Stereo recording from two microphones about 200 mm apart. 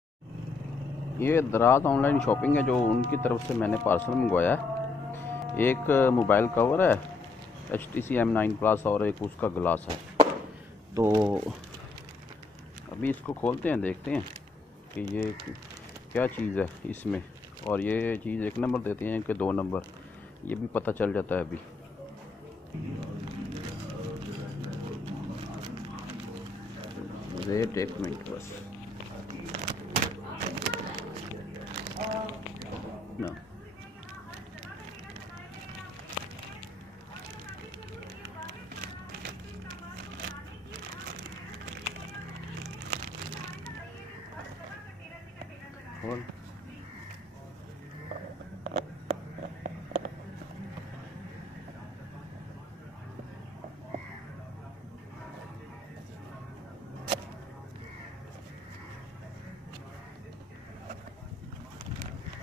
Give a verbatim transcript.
ये दराज online shopping है जो उनकी तरफ से मैंने पार्सल मंगवाया है। एक मोबाइल कवर है H T C M nine plus और एक उसका ग्लास है। तो अभी इसको खोलते हैं, देखते हैं कि ये क्या चीज़ है इसमें। और ये चीज़ एक नंबर देते हैं कि दो नंबर, ये भी पता चल जाता है अभी। वेट एक मिनट बस ना। और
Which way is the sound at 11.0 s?
15° right (ahead or behind).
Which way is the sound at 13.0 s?
10° left (ahead or behind).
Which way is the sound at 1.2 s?
10° left (ahead or behind).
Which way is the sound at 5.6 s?
10° left (ahead or behind).